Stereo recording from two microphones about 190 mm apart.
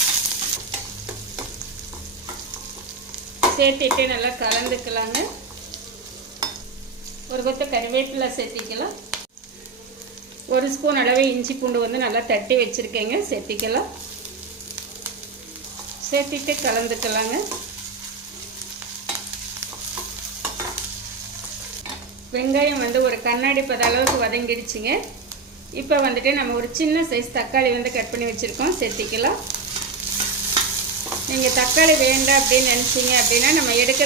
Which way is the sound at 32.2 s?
55° right (ahead or behind).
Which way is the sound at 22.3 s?
60° right (ahead or behind).